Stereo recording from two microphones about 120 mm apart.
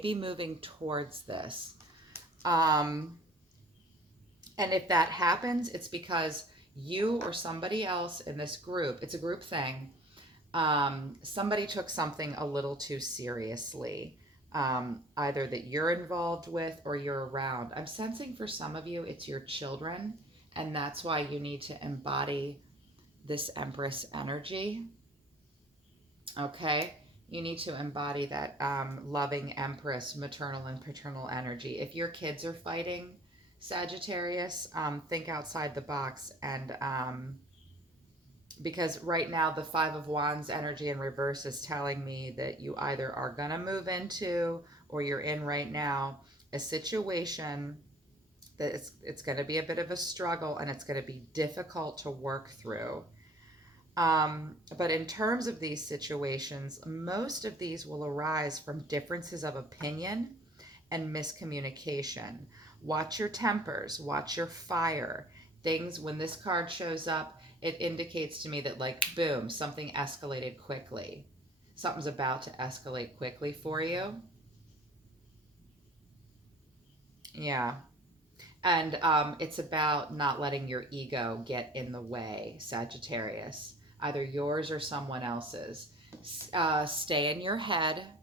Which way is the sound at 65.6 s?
40° right (ahead or behind).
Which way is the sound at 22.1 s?
45° right (ahead or behind).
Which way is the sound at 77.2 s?
30° right (ahead or behind).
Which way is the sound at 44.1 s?
30° right (ahead or behind).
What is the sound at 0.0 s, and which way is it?
Speech, 50° right (ahead or behind).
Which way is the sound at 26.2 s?
45° right (ahead or behind).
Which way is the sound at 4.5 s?
35° right (ahead or behind).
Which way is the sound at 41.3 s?
35° right (ahead or behind).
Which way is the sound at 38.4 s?
35° right (ahead or behind).